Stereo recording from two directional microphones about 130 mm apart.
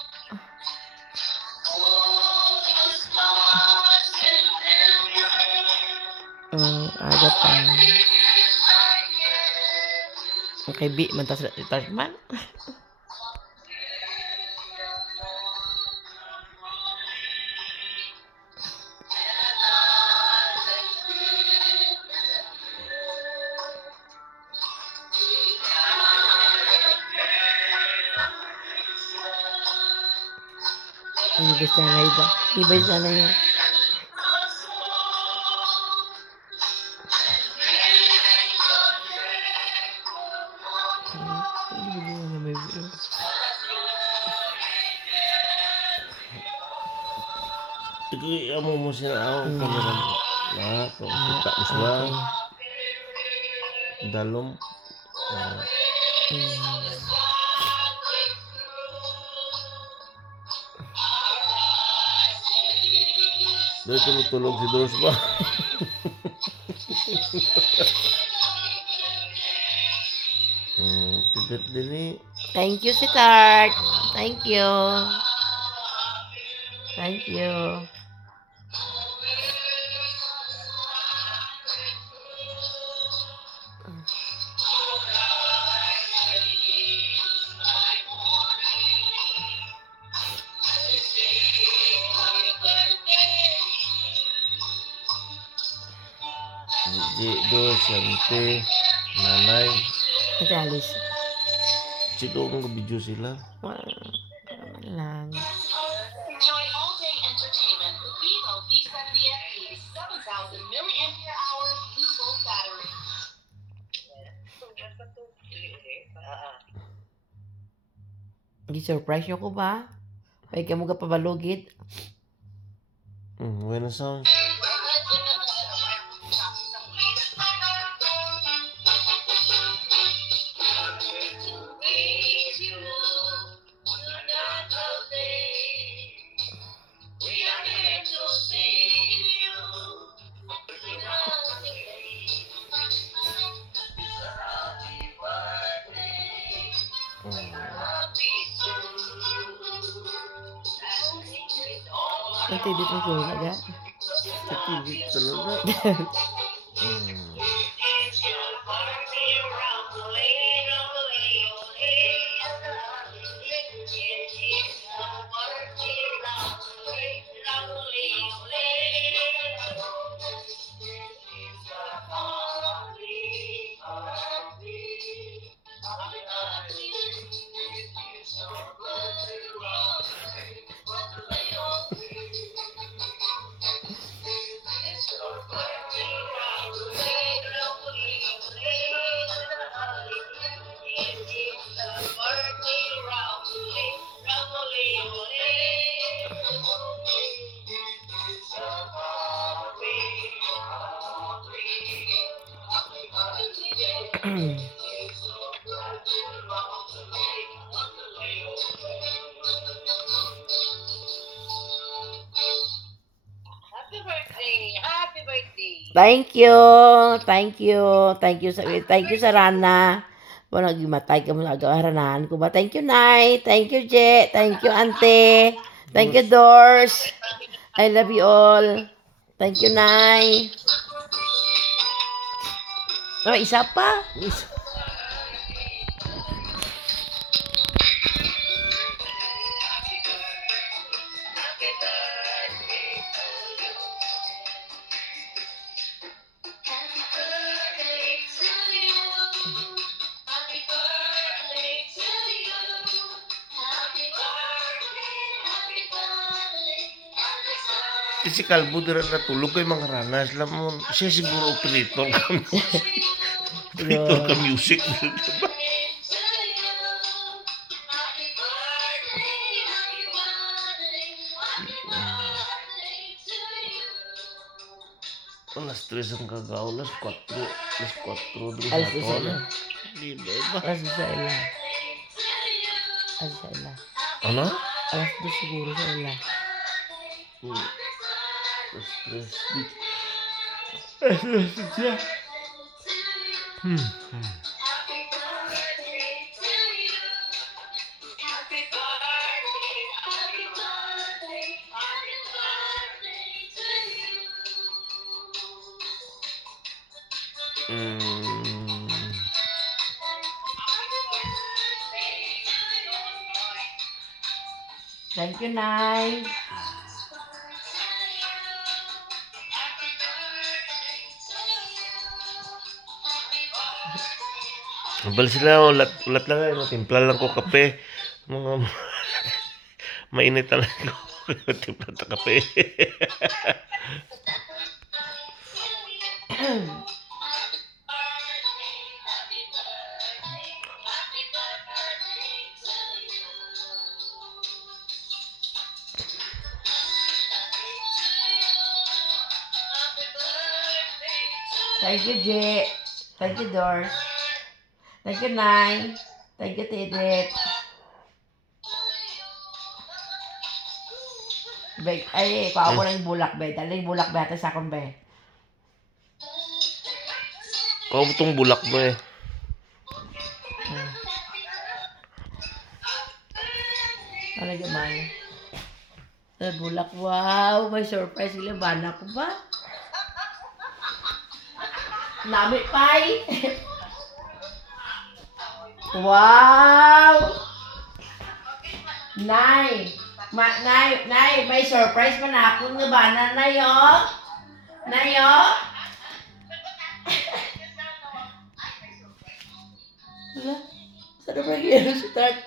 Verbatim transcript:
Oh, aga pa. Kay B man ta sa man. Iba sana iba. Iba sana yun. Ito amo mo sila ako kamera na to kita mo sila dalom doon tulog-tulog si Dos ba? hmm, pipit din eh. Thank you si Tart. Thank you. Thank you. Jido, Shanti, Nanay. Nag-alis. Sino kung kabidyo sila? Wala lang. Enjoy all-day entertainment with Vivo V seventy F E seven thousand milliampere hour Blue Volt battery. Gi-surprise nyo ko ba? Ay ka mo ka pabalugid? Hmm, when sound? Nanti dito ko na Nanti dito na Happy birthday! Happy birthday! Thank you! Thank you! Thank you sa thank you sa Rana. Wala gimatay ka mo sa agaranan ko ba? Thank you, Nay. Thank you, Je. Thank you, Ante. Thank you, Doors. I love you all. Thank you, Nay. Oh, isa pa? Si Kalbo dira natulog kay mga ranas lang mo. Siya siguro operator ka operator ka music. Alas tres ang kagaw, alas kwatro, alas kwatro, alas kwatro. Libre ba? Alas dos sa ila. Alas sa ila. Ano? Alas dos siguro sa ila. Hmm. Alas tres. Alas tres siya. Hmm. Hmm. Thank you, Nay. Bal sila, ulat, ulat lang eh. Timpla lang ko kape. Mga mainit talaga ko. Timpla ta kape. Thank you, Je. Thank you, Doris. Thank you, Nay. Thank you, Tidit. Be, ay, pao ko lang yung bulak, be. Dali yung bulak, be. Ate sa akong, be. Pao mo itong bulak mo, eh. Hmm. Ano yung may? Sa bulak, wow. May surprise sila. Bana ko ba? Nami, pay. Wow! Nay! Ma nay, nay, may surprise pa na ako nga ba na, Nay, oh? Nay, oh? Wala? Saan na ba yung start?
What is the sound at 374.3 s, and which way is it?
Speech, 5° right (ahead or behind).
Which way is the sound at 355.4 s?
Centre (ahead or behind).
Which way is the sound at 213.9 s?
Centre (ahead or behind).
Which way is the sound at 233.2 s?
5° left (ahead or behind).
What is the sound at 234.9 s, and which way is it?
Music, 60° left (ahead or behind).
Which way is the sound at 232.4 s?
Centre (ahead or behind).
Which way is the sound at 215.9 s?
15° right (ahead or behind).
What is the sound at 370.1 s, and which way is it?
Music, 15° left (ahead or behind).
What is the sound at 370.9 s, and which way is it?
Music, 55° left (ahead or behind).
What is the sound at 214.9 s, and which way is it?
Speech, 15° left (ahead or behind).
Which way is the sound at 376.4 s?
10° left (ahead or behind).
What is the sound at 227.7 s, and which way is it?
Speech, 25° right (ahead or behind).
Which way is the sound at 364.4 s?
10° right (ahead or behind).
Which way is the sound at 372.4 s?
10° left (ahead or behind).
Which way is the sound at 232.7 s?
15° left (ahead or behind).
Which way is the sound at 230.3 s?
Centre (ahead or behind).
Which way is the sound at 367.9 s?
40° left (ahead or behind).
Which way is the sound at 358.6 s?
5° left (ahead or behind).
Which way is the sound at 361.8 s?
10° left (ahead or behind).